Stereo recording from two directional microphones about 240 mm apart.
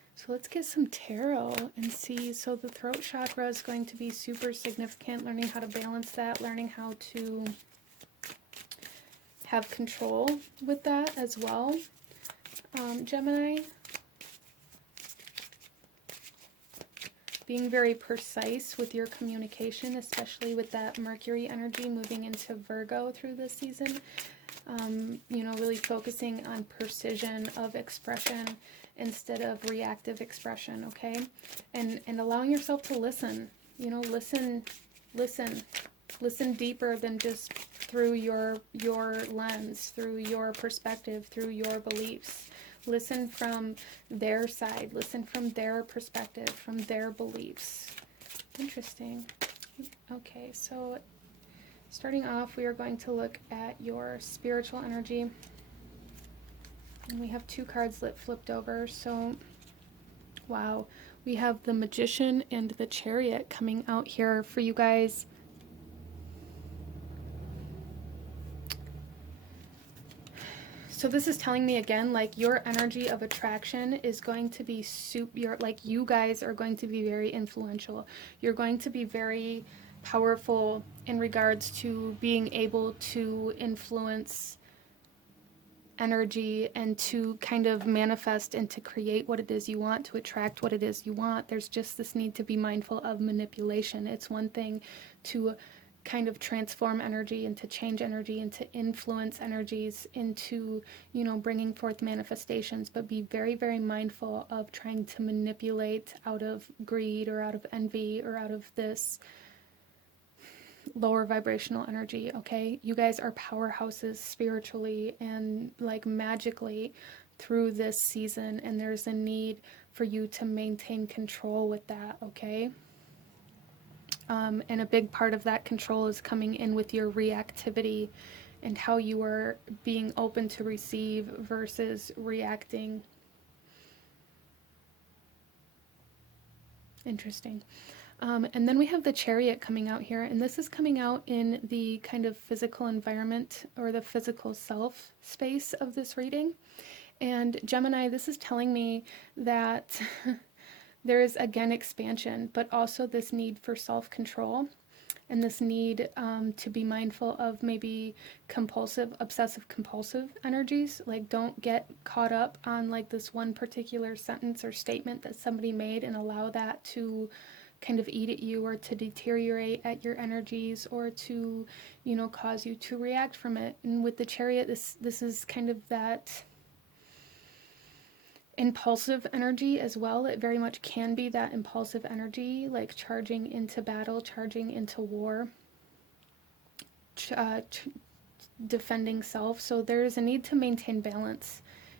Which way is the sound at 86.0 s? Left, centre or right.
Right.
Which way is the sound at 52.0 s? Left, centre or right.
Right.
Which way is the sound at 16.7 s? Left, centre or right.
Right.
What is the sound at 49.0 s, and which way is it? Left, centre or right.
Speech, right.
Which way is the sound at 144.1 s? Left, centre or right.
Right.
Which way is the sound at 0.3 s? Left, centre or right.
Right.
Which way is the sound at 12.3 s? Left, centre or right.
Right.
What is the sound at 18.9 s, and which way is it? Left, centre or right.
Speech, right.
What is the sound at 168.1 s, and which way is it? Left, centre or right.
Speech, right.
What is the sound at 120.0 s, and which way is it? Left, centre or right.
Speech, right.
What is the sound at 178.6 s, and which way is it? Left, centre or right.
Speech, right.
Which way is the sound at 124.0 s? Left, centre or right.
Right.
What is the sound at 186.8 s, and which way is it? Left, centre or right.
Speech, right.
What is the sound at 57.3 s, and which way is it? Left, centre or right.
Speech, right.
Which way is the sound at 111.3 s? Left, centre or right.
Right.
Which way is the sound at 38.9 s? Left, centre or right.
Right.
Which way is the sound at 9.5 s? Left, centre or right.
Right.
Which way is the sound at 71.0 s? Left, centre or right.
Right.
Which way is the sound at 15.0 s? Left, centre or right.
Right.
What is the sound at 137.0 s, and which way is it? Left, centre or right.
Speech, right.